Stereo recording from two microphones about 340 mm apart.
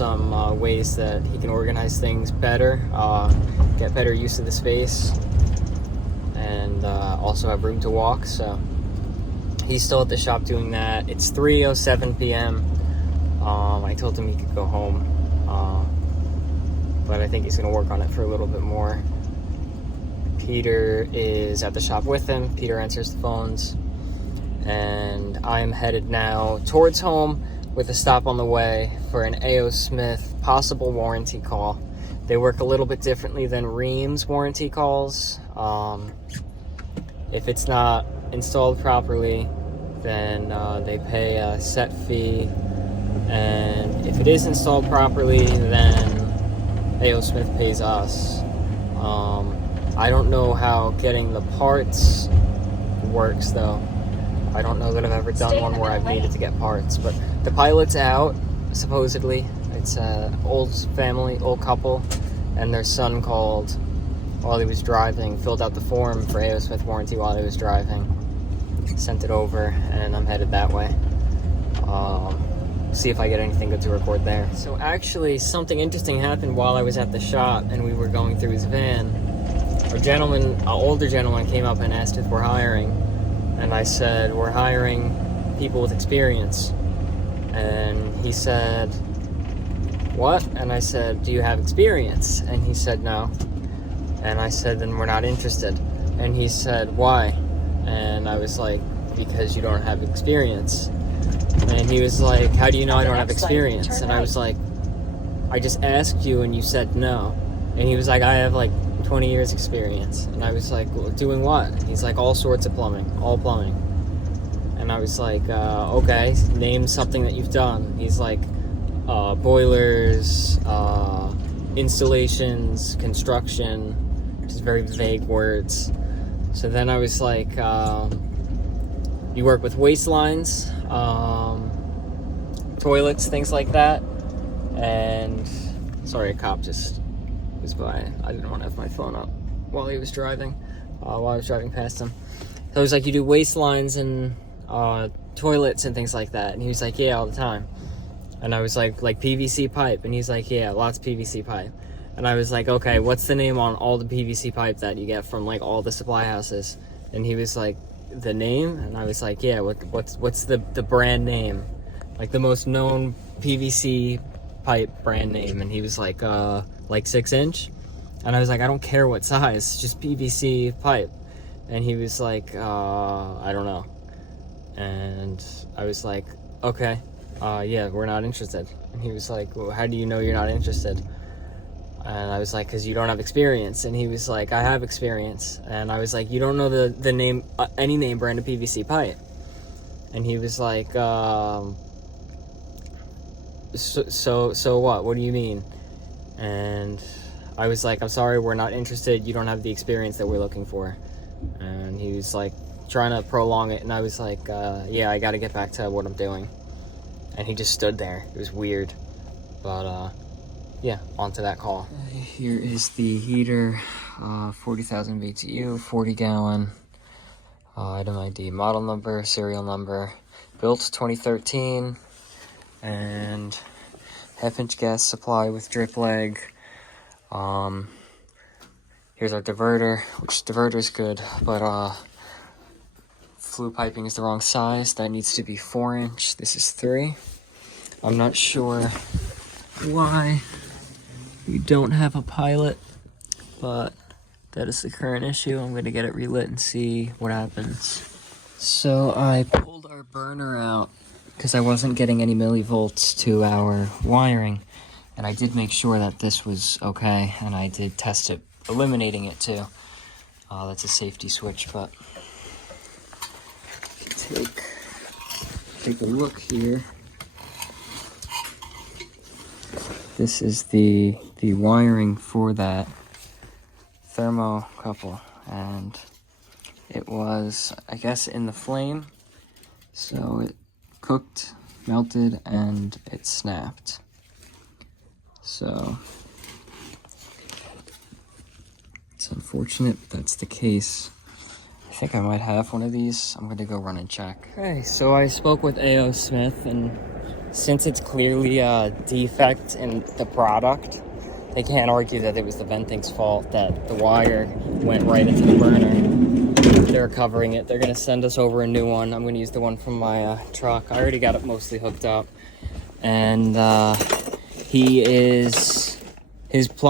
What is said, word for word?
some uh, ways that he can organize things better, uh, get better use of the space, and uh, also have room to walk. So he's still at the shop doing that. It's three oh seven p m Um, I told him he could go home, uh, but I think he's going to work on it for a little bit more. Peter is at the shop with him. Peter answers the phones, and I'm headed now towards home with a stop on the way for an A O Smith possible warranty call. They work a little bit differently than Rheem's warranty calls. Um, if it's not installed properly, then uh, they pay a set fee, and if it is installed properly, then A O Smith pays us. Um, I don't know how getting the parts works though. I don't know that I've ever done one where I've needed to get parts, but the pilot's out, supposedly. It's an old family, old couple, and their son called while he was driving, filled out the form for A O Smith warranty while he was driving, sent it over, and I'm headed that way. Um, see if I get anything good to record there. So actually, something interesting happened while I was at the shop and we were going through his van. A gentleman, an older gentleman, came up and asked if we're hiring, and I said, we're hiring people with experience. And he said, what? And I said, do you have experience? And he said, no. And I said, then we're not interested. And he said, why? And I was like, because you don't have experience. And he was like, how do you know I don't have experience? And I was like, I just asked you and you said no. And he was like, I have like twenty years experience. And I was like, well, doing what? He's like, all sorts of plumbing, all plumbing. And I was like, uh, okay, name something that you've done. He's like, uh, boilers, uh, installations, construction, just very vague words. So then I was like, um, you work with waste lines, um, toilets, things like that. And sorry, a cop just was by. I didn't want to have my phone up while he was driving, uh, while I was driving past him. So I was like, you do waste lines and uh, toilets and things like that. And he was like, yeah, all the time. And I was like, like P V C pipe. And he's like, yeah, lots of P V C pipe. And I was like, okay, what's the name on all the P V C pipe that you get from like all the supply houses? And he was like, the name? And I was like, yeah, what, what's what's the, the brand name? Like the most known P V C pipe brand name. And he was like, uh, like six inch? And I was like, I don't care what size, just P V C pipe. And he was like, uh, I don't know. And I was like, okay, uh, yeah, we're not interested. And he was like, well, how do you know you're not interested? And I was like, because you don't have experience. And he was like, I have experience. And I was like, you don't know the, the name, uh, any name brand of P V C pipe. And he was like, um, so, so, so what? What do you mean? And I was like, I'm sorry, we're not interested. You don't have the experience that we're looking for. And he was like, trying to prolong it. And I was like, uh, yeah, I got to get back to what I'm doing. And he just stood there. It was weird. But, uh, yeah, onto that call. Here is the heater, uh, forty thousand B T U, forty gallon, uh, item I D, model number, serial number, built twenty thirteen, and half inch gas supply with drip leg. Um, here's our diverter, which diverter is good, but uh, flue piping is the wrong size. That needs to be four inch. This is three. I'm not sure why you don't have a pilot, but that is the current issue. I'm going to get it relit and see what happens. So I pulled our burner out because I wasn't getting any millivolts to our wiring, and I did make sure that this was okay, and I did test it, eliminating it too. Uh, that's a safety switch, but take, take a look here. This is the the wiring for that thermocouple, and it was, I guess, in the flame, so it cooked, melted, and it snapped. So it's unfortunate, but that's the case. I think I might have one of these. I'm gonna go run and check. Okay, so I spoke with A O Smith, and since it's clearly a defect in the product, they can't argue that it was the venting's fault that the wire went right into the burner. They're covering it. They're going to send us over a new one. I'm going to use the one from my uh, truck. I already got it mostly hooked up. And uh, he is, his plumber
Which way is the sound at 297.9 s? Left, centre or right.
Centre.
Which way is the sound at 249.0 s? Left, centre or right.
Centre.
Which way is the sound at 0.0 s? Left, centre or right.
Centre.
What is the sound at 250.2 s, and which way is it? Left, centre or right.
Speech, right.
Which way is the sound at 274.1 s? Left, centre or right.
Centre.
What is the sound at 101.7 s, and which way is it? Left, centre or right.
Speech, centre.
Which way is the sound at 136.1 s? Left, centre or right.
Centre.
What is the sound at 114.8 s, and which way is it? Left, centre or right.
Speech, centre.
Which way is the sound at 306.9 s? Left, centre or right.
Centre.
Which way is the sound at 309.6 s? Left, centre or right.
Right.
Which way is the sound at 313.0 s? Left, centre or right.
Centre.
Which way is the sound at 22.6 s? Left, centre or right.
Centre.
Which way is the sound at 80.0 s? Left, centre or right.
Centre.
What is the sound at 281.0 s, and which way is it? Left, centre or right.
Speech, centre.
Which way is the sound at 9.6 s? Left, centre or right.
Centre.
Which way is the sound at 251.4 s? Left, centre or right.
Centre.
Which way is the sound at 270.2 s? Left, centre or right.
Centre.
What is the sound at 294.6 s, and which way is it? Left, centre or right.
Speech, centre.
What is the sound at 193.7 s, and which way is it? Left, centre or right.
Speech, centre.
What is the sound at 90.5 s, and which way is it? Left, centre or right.
Speech, centre.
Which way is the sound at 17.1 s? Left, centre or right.
Centre.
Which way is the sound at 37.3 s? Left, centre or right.
Centre.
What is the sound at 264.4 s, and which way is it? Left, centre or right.
Speech, centre.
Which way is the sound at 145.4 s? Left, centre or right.
Centre.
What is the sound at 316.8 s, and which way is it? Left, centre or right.
Speech, centre.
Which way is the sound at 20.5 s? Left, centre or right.
Centre.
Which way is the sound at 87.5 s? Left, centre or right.
Centre.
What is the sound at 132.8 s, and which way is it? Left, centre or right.
Speech, centre.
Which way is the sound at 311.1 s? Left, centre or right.
Centre.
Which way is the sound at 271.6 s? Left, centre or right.
Centre.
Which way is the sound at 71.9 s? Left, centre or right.
Centre.